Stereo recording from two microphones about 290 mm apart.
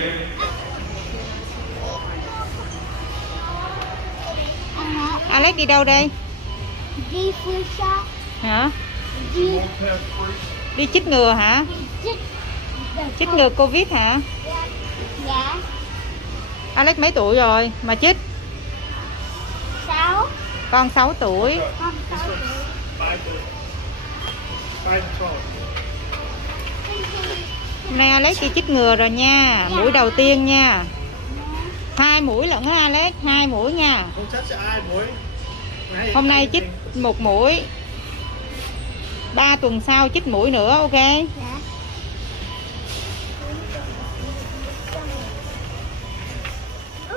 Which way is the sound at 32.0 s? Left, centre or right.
Centre.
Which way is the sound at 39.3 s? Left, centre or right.
Left.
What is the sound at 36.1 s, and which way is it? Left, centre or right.
Speech, left.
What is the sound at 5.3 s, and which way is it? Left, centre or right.
A woman's voice, left.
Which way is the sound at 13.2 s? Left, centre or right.
Left.